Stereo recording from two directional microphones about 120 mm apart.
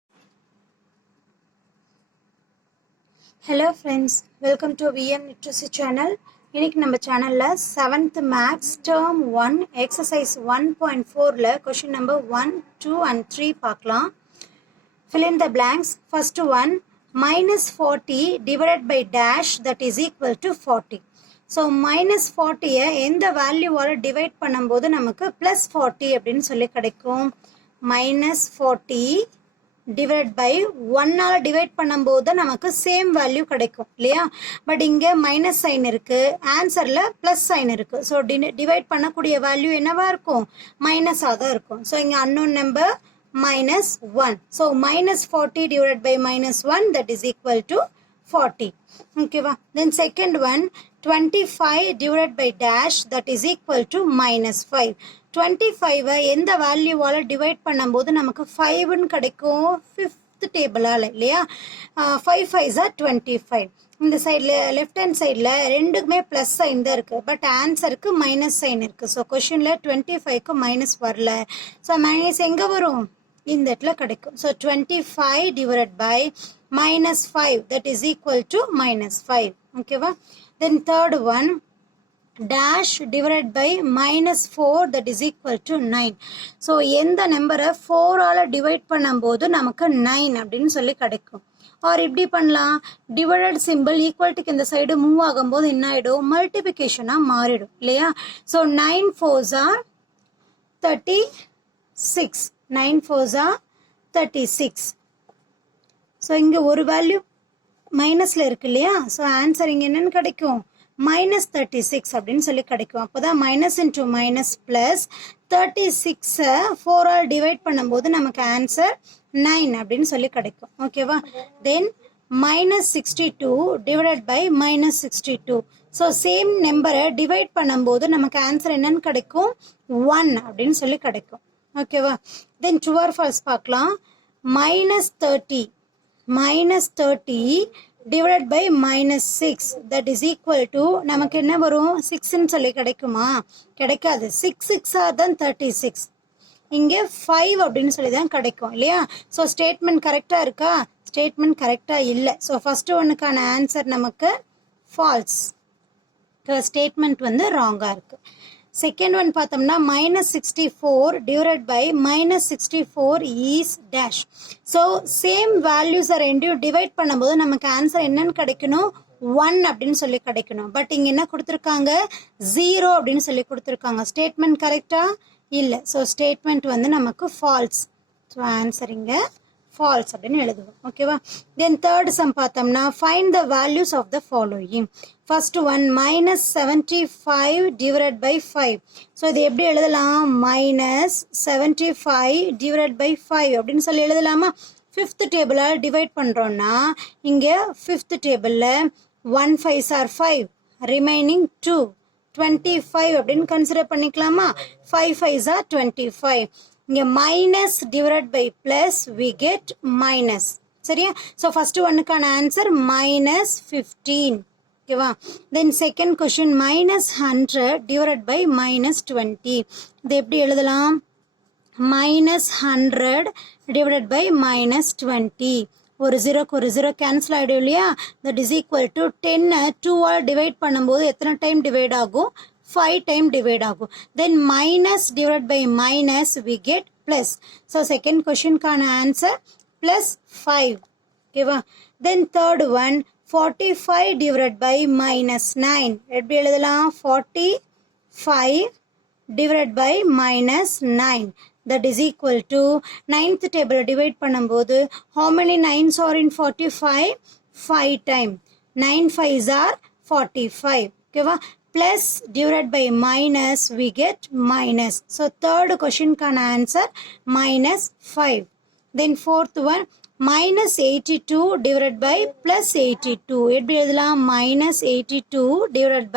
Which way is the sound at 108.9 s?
25° right (ahead or behind).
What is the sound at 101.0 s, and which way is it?
A woman's voice, 45° right (ahead or behind).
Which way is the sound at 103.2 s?
25° right (ahead or behind).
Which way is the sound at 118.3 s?
40° right (ahead or behind).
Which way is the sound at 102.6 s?
45° right (ahead or behind).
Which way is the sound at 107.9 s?
50° right (ahead or behind).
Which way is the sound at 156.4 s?
35° right (ahead or behind).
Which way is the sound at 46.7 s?
15° right (ahead or behind).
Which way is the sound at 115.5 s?
50° right (ahead or behind).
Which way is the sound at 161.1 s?
35° right (ahead or behind).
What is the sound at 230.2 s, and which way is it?
A woman's voice, 40° right (ahead or behind).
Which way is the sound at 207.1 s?
45° right (ahead or behind).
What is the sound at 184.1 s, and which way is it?
A woman's voice, 40° right (ahead or behind).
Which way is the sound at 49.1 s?
35° right (ahead or behind).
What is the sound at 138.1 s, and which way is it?
A woman's voice, 45° right (ahead or behind).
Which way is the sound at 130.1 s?
40° right (ahead or behind).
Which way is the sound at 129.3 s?
30° right (ahead or behind).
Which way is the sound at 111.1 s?
25° right (ahead or behind).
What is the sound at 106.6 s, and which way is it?
Speech, 25° right (ahead or behind).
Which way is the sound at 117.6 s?
30° right (ahead or behind).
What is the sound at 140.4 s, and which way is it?
A woman's voice, 35° right (ahead or behind).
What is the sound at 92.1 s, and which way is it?
A woman's voice, 35° right (ahead or behind).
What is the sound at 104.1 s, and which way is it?
A woman's voice, 45° right (ahead or behind).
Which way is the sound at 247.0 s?
55° right (ahead or behind).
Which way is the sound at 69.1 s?
40° right (ahead or behind).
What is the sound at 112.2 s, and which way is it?
A woman's voice, 45° right (ahead or behind).